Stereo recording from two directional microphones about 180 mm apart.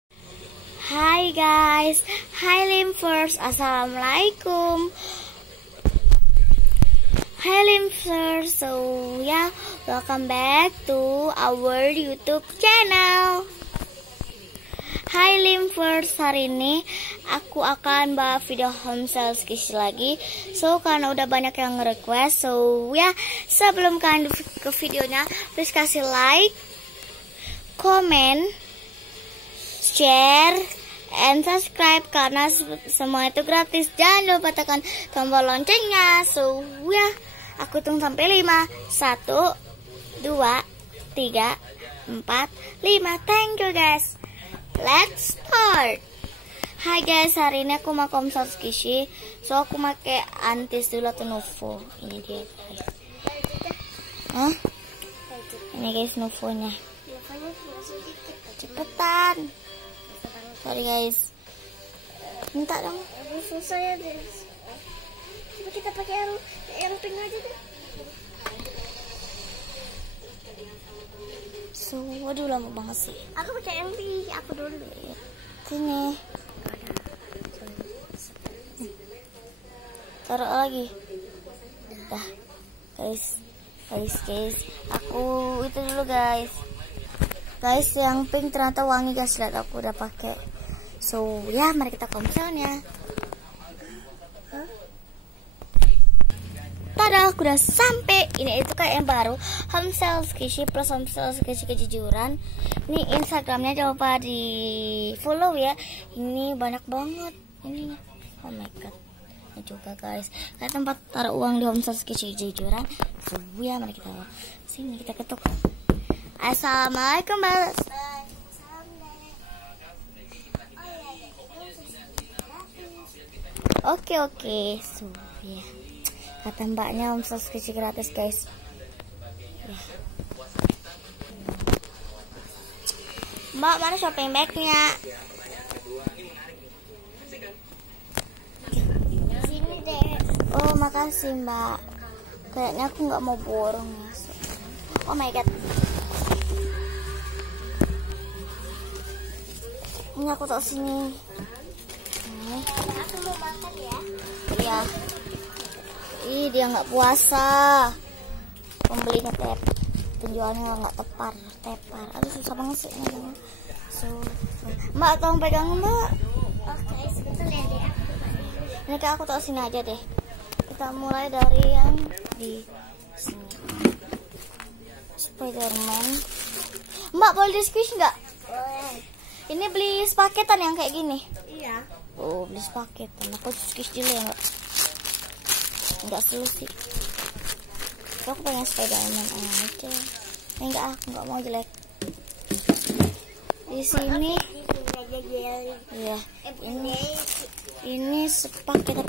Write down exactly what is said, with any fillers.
Hai guys, hai Limfers, assalamualaikum. Hi Limfers, so yeah, welcome back to our YouTube channel. Hai Limfers, hari ini aku akan bawa video home sales kisi lagi. So karena udah banyak yang nge-request, so ya, sebelum kalian ke videonya, please kasih like, comment, share, and subscribe karena semua itu gratis. Jangan lupa tekan tombol loncengnya. So ya, aku tunggu sampai lima. Satu, dua, tiga, empat, lima. Thank you guys. Let's start. Hai guys, hari ini aku mau komsel Skishi. So aku pakai Antis dulu atau Nuvo. Ini dia. Hah? Ini guys Nuvonya. Cepetan. Sorry guys. Minta dong. Susah ya guys. Coba kita pakai air air pink aja deh. So, waduh lama banget sih. Aku pakai M V, aku dulu. Sini. Taruh lagi. Dah, guys, guys, guys. Aku itu dulu guys. Guys, yang pink ternyata wangi guys. Lihat aku udah pakai. So, ya, mari kita komselnya. Huh? Tada, aku udah sampai. Ini itu kayak yang baru, home sales Skishi plus home sales Skishi kejujuran. Ini Instagramnya jangan lupa di follow ya. Ini banyak banget ininya. Oh my god. Ini juga guys, kayak tempat taruh uang di home sales Skishi kejujuran. So ya, mari kita sini kita ketuk. Assalamualaikum guys. Oke oke. So ya, kata mbaknya home sales Skishi gratis guys. Ya. Mbak, mana shopping bagnya? Sini deh. Oh makasih mbak. Kayaknya aku nggak mau borong ya. Oh my god. Ini aku taruh sini. Ini. Aku mau makan ya. Iya. Ih, dia nggak puasa. Pembelinya tep, penjualnya nggak tepar, tepar. Aduh susah banget sih ini. So, mbak tolong pegang mbak. Oke, sebentar ya deh. Ini kayak aku taruh sini aja deh. Kita mulai dari yang di sini. Spiderman. Mbak boleh di squish nggak? Boleh. Ini beli paketan yang kayak gini. Iya. Oh beli paketan. Aku squish dulu ya mbak. Enggak seru sih. So, aku pengen Spiderman aja. Eh, enggak, aku enggak mau jelek. Di sini, iya. Ini, ini sepaket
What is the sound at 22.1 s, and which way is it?
A child's voice, 10° right (ahead or behind).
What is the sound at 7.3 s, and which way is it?
Speech, 5° right (ahead or behind).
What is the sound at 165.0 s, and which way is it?
A woman's voice, 10° right (ahead or behind).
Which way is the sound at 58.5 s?
15° right (ahead or behind).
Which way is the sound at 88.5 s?
20° right (ahead or behind).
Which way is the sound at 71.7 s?
20° right (ahead or behind).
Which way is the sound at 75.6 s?
15° right (ahead or behind).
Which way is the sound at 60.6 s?
20° right (ahead or behind).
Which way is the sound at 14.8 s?
5° right (ahead or behind).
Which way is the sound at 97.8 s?
Centre (ahead or behind).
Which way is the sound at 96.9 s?
Centre (ahead or behind).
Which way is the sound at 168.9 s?
10° right (ahead or behind).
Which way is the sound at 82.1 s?
5° right (ahead or behind).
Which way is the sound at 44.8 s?
10° right (ahead or behind).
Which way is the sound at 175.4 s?
15° right (ahead or behind).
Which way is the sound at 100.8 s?
20° left (ahead or behind).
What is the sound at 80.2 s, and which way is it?
A woman's voice, 5° right (ahead or behind).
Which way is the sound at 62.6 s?
10° right (ahead or behind).